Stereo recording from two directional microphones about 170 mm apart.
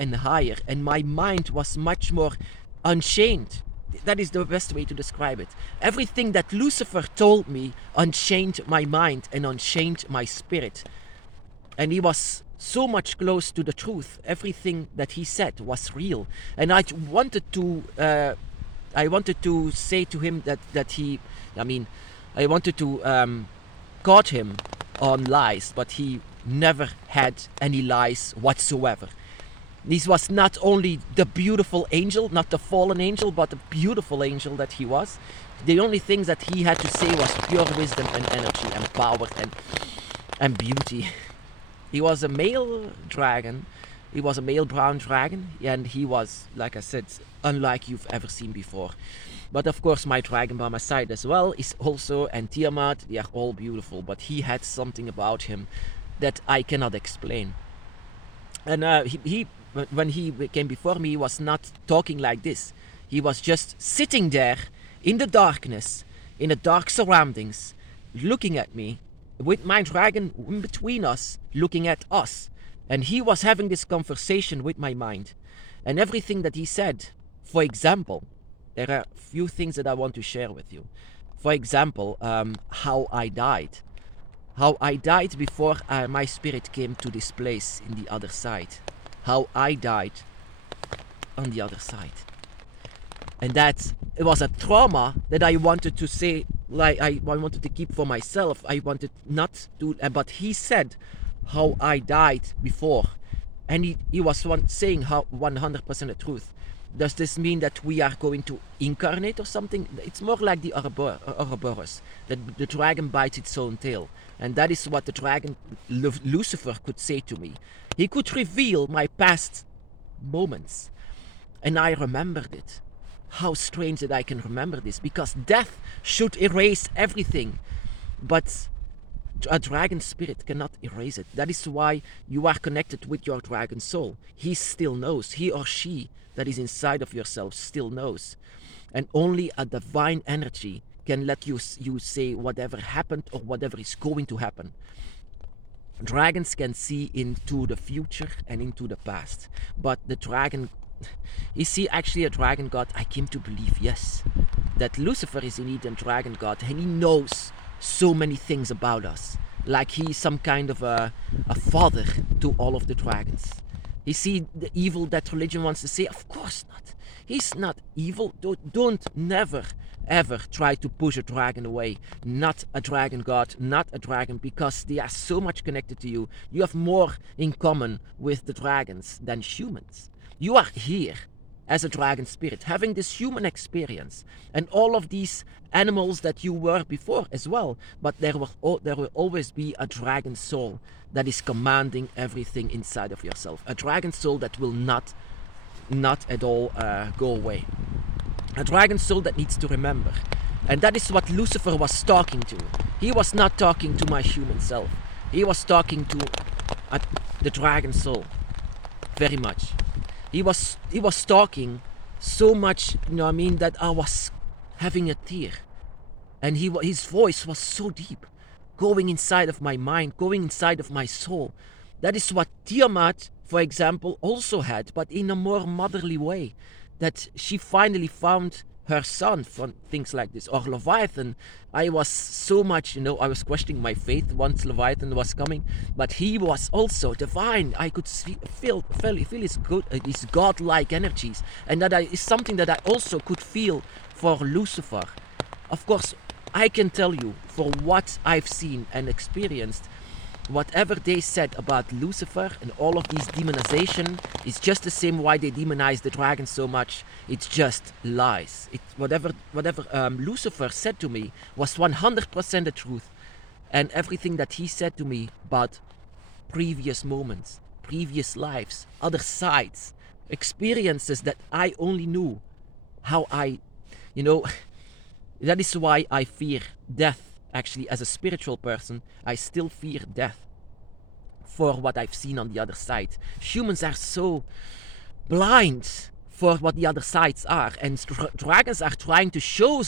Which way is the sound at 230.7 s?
50° right (ahead or behind).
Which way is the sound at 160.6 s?
55° right (ahead or behind).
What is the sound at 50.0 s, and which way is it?
Speech, 20° right (ahead or behind).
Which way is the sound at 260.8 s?
15° right (ahead or behind).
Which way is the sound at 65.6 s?
20° right (ahead or behind).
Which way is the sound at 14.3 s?
20° right (ahead or behind).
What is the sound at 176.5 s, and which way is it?
Speech, 65° right (ahead or behind).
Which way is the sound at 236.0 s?
15° right (ahead or behind).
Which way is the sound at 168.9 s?
15° right (ahead or behind).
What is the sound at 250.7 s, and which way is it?
Speech, 15° right (ahead or behind).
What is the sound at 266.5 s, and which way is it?
Speech, 20° right (ahead or behind).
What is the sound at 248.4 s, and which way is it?
Speech, 15° right (ahead or behind).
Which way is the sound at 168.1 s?
60° right (ahead or behind).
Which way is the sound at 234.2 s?
80° right.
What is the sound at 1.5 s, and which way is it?
Speech, 55° right (ahead or behind).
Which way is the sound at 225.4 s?
55° right (ahead or behind).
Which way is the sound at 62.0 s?
20° right (ahead or behind).